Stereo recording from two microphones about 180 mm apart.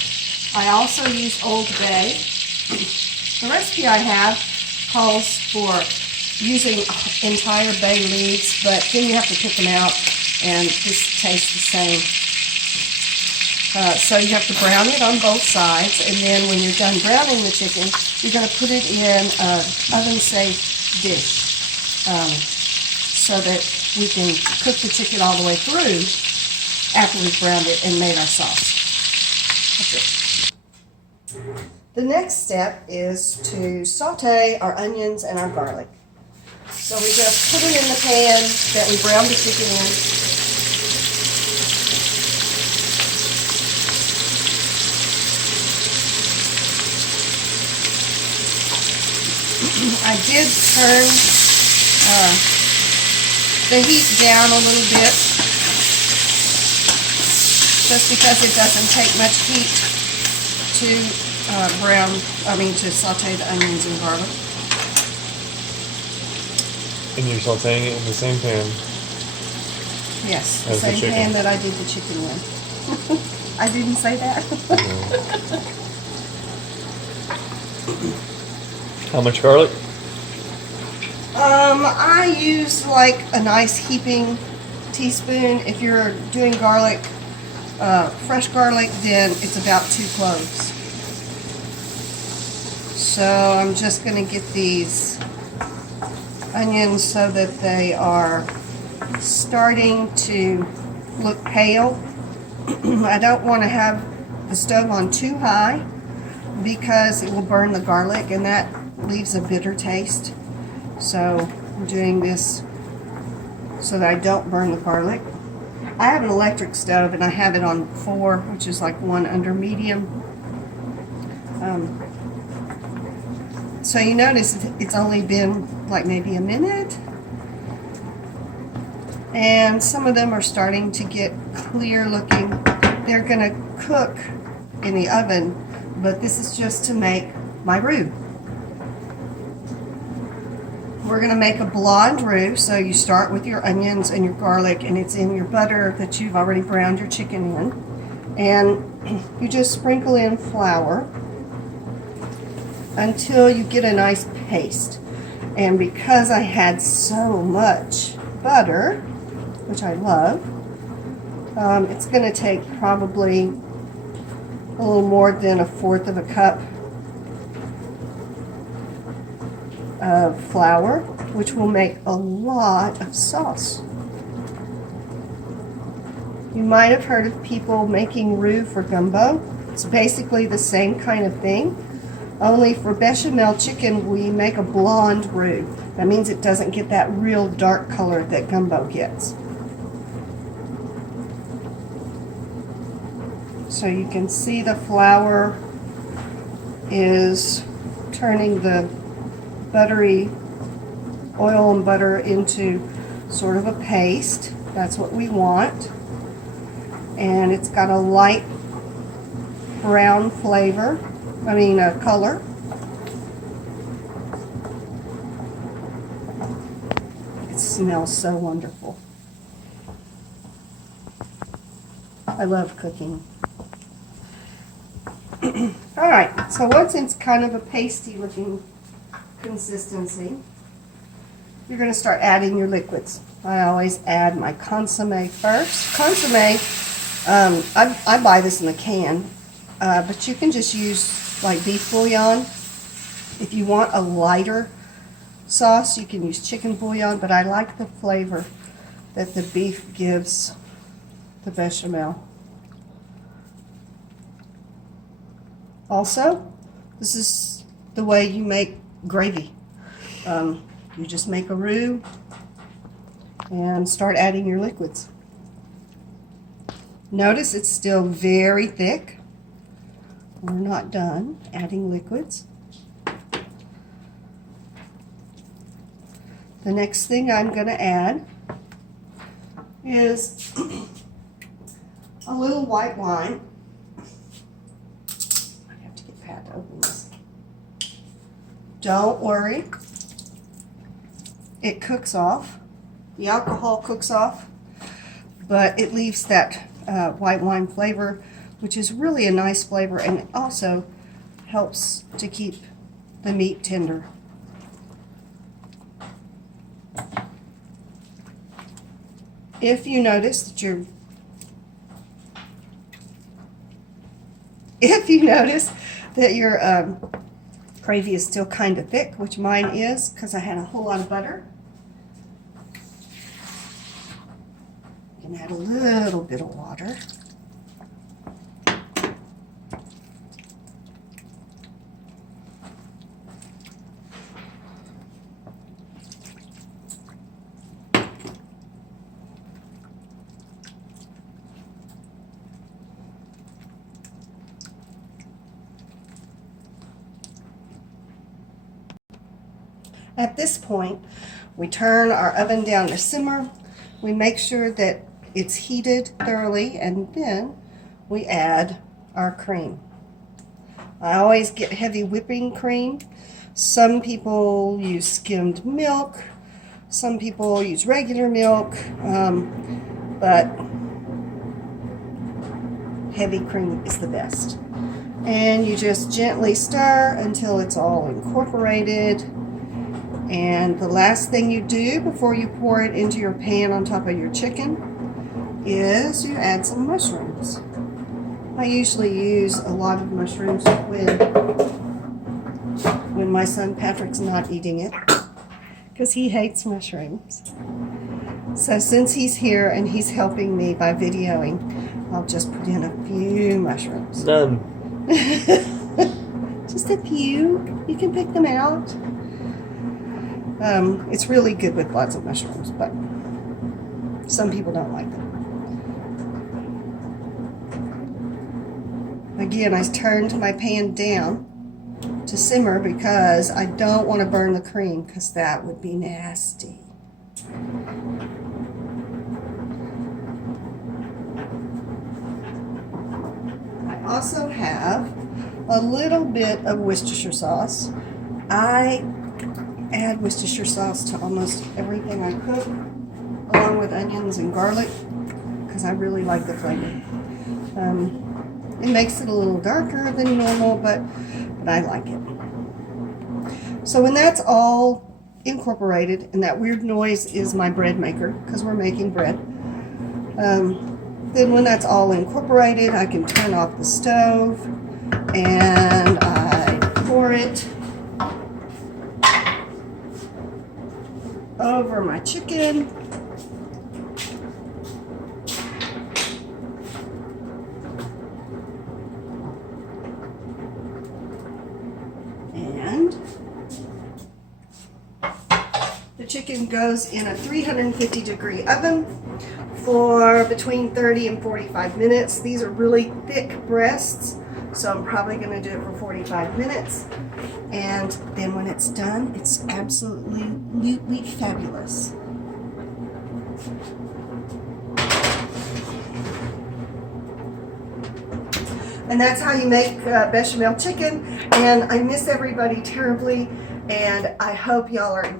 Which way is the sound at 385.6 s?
35° right (ahead or behind).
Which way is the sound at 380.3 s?
55° right (ahead or behind).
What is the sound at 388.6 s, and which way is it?
A woman's voice, 50° right (ahead or behind).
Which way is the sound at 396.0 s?
50° right (ahead or behind).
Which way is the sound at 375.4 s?
20° right (ahead or behind).